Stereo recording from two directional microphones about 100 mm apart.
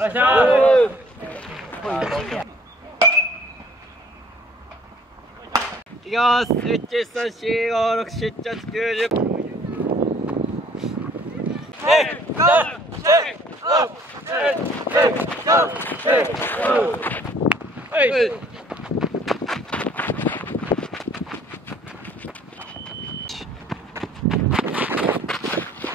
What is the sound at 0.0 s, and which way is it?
Speech, 20° right (ahead or behind).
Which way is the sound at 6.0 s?
Centre (ahead or behind).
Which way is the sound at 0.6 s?
10° left (ahead or behind).